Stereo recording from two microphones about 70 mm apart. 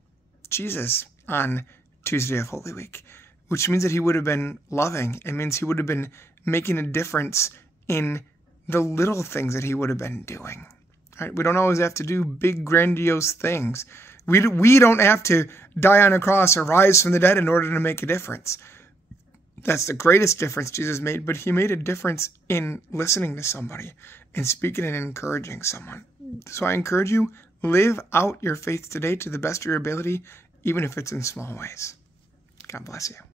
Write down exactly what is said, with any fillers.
Jesus on Tuesday of Holy Week, which means that he would have been loving. It means he would have been making a difference in the little things that he would have been doing. Right? We don't always have to do big, grandiose things. We, we don't have to die on a cross or rise from the dead in order to make a difference. That's the greatest difference Jesus made, but he made a difference in listening to somebody and speaking and encouraging someone. So I encourage you, live out your faith today to the best of your ability, even if it's in small ways. God bless you.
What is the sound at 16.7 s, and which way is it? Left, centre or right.
Speech, left.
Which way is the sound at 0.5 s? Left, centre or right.
Left.